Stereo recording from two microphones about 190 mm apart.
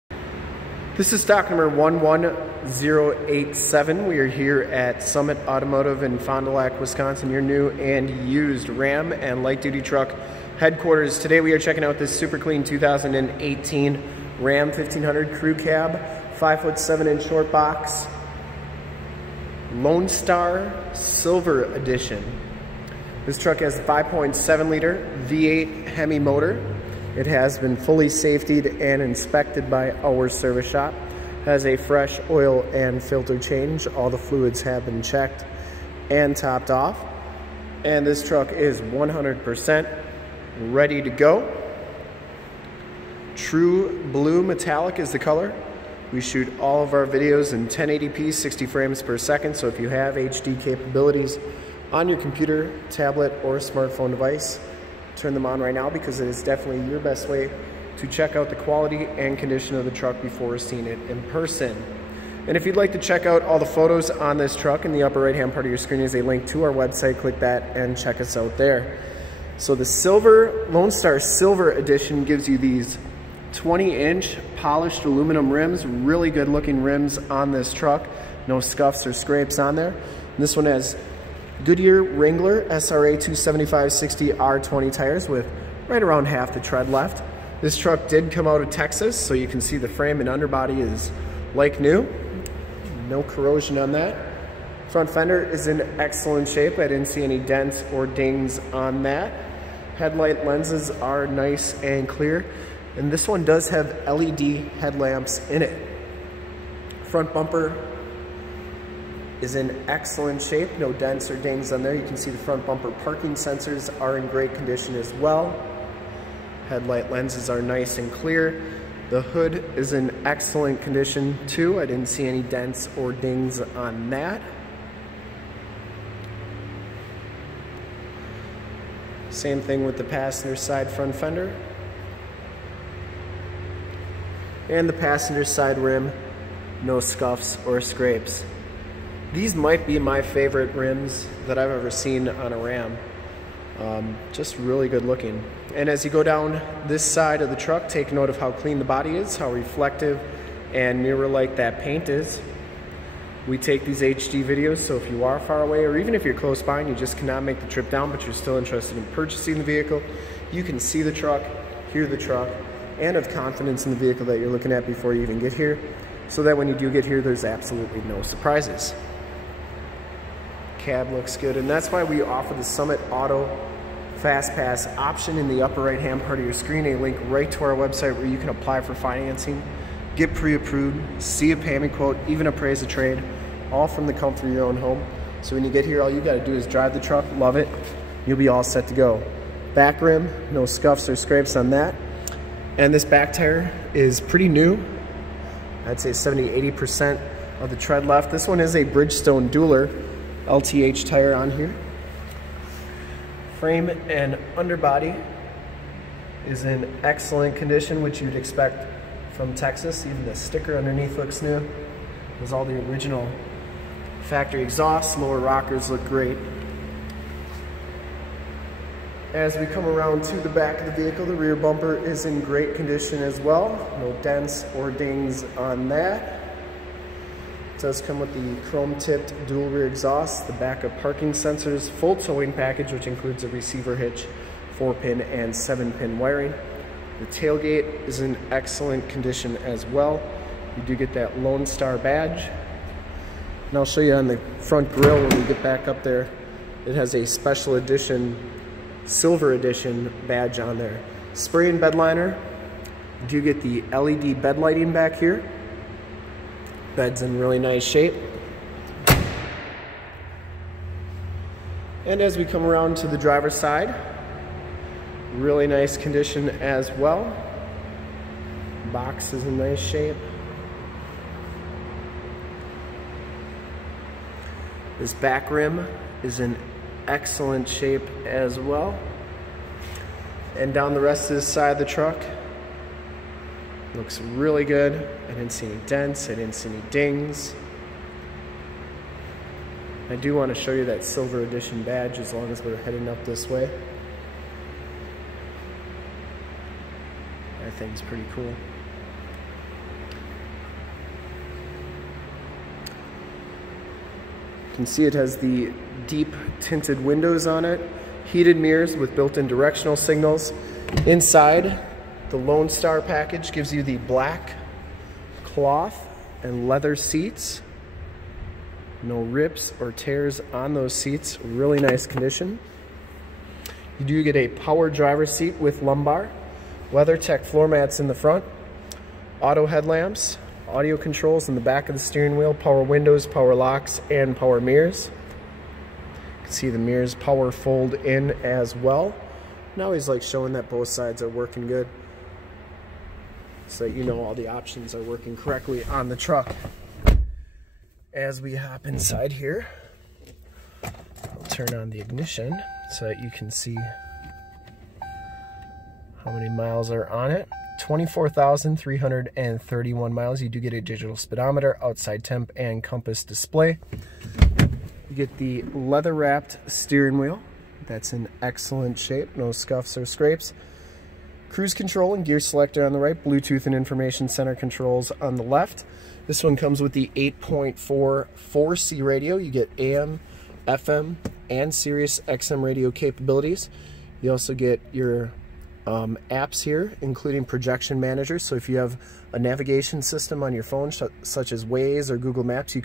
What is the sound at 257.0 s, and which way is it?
A man's voice, 10° right (ahead or behind).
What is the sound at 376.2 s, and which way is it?
Speech, 35° right (ahead or behind).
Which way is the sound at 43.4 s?
Centre (ahead or behind).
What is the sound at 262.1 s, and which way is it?
A man's voice, 35° right (ahead or behind).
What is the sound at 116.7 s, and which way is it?
A man's voice, centre (ahead or behind).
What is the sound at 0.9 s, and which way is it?
A man's voice, 5° right (ahead or behind).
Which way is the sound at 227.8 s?
15° right (ahead or behind).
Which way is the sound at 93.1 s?
20° right (ahead or behind).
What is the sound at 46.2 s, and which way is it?
A man's voice, centre (ahead or behind).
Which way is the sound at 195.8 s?
15° right (ahead or behind).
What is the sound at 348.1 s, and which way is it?
Speech, 10° right (ahead or behind).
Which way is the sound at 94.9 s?
20° right (ahead or behind).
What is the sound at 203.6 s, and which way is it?
Speech, 5° right (ahead or behind).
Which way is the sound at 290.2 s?
10° right (ahead or behind).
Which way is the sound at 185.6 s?
20° right (ahead or behind).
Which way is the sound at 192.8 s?
45° right (ahead or behind).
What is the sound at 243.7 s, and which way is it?
A man's voice, 20° right (ahead or behind).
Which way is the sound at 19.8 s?
5° right (ahead or behind).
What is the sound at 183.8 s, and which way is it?
Speech, 15° right (ahead or behind).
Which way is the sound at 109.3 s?
15° right (ahead or behind).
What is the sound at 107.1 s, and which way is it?
Speech, 15° right (ahead or behind).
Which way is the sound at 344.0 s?
35° right (ahead or behind).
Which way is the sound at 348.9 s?
35° right (ahead or behind).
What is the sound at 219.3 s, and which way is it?
Speech, 10° right (ahead or behind).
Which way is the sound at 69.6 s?
20° right (ahead or behind).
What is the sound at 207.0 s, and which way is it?
Speech, 15° left (ahead or behind).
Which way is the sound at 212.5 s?
10° left (ahead or behind).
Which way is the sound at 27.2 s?
15° right (ahead or behind).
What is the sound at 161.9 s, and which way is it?
A man's voice, 15° right (ahead or behind).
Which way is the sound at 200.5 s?
35° right (ahead or behind).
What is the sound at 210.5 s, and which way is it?
A man's voice, 15° left (ahead or behind).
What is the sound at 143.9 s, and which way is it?
A man's voice, centre (ahead or behind).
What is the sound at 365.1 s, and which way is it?
Speech, 10° right (ahead or behind).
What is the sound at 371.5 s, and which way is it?
Speech, 20° right (ahead or behind).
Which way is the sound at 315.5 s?
10° right (ahead or behind).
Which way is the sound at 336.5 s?
Centre (ahead or behind).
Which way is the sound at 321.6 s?
15° right (ahead or behind).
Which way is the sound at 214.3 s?
5° right (ahead or behind).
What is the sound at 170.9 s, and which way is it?
A man's voice, centre (ahead or behind).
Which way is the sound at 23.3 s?
15° right (ahead or behind).